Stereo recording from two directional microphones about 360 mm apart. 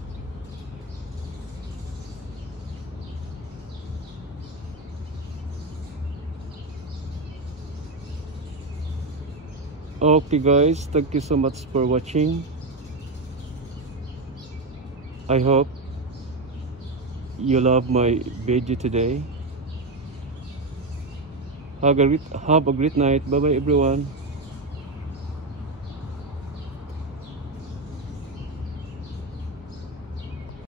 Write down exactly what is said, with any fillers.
Okay guys, thank you so much for watching. I hope you love my video today. Have a great, have a great night. Bye bye everyone.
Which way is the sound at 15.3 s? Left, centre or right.
Centre.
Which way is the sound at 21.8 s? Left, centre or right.
Centre.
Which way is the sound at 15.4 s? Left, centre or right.
Centre.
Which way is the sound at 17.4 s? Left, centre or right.
Centre.